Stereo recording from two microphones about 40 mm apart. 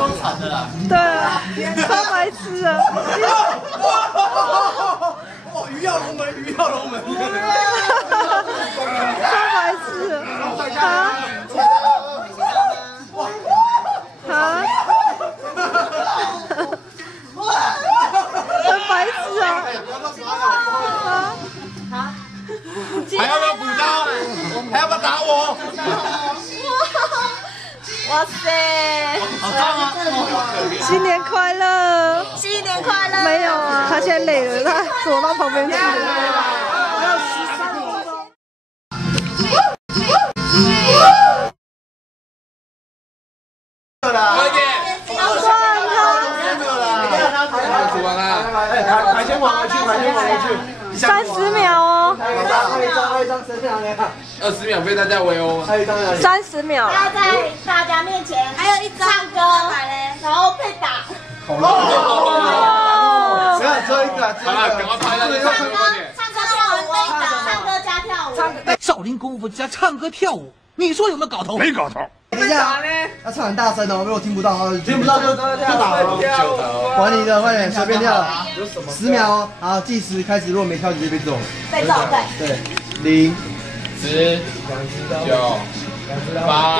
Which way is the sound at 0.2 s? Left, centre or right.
Centre.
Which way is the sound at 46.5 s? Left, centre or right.
Left.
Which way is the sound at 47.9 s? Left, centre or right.
Centre.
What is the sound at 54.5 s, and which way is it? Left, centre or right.
A man's voice, left.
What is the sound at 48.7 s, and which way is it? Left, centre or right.
Chatter, centre.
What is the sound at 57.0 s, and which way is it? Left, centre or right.
Speech, centre.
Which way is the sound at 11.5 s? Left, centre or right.
Right.